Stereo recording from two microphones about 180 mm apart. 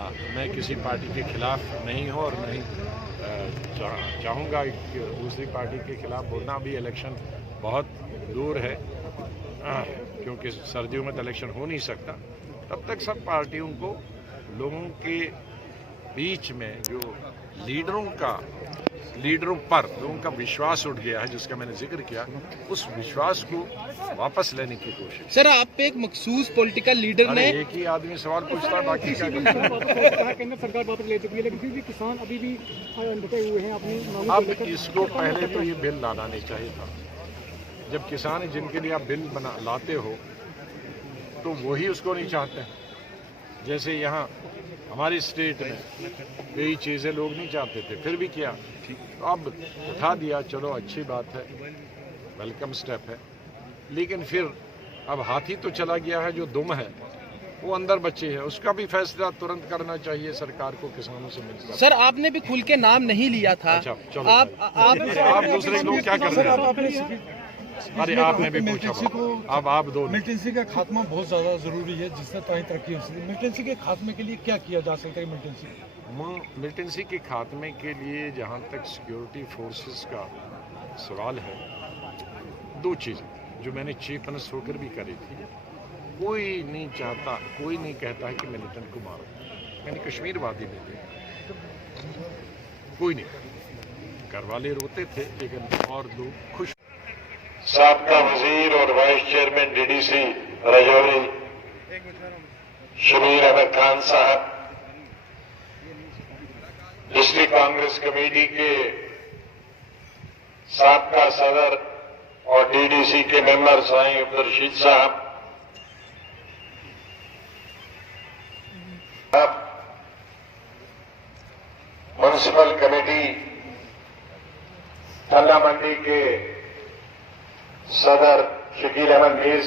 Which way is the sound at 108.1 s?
35° right (ahead or behind).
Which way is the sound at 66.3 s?
50° right (ahead or behind).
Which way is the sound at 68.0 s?
5° right (ahead or behind).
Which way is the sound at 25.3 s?
60° right (ahead or behind).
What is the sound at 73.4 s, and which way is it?
Speech, 55° right (ahead or behind).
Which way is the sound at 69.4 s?
Centre (ahead or behind).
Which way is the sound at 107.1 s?
35° right (ahead or behind).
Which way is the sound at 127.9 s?
20° right (ahead or behind).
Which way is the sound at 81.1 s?
Centre (ahead or behind).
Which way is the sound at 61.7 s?
55° right (ahead or behind).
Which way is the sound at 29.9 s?
45° left (ahead or behind).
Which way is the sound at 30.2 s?
50° right (ahead or behind).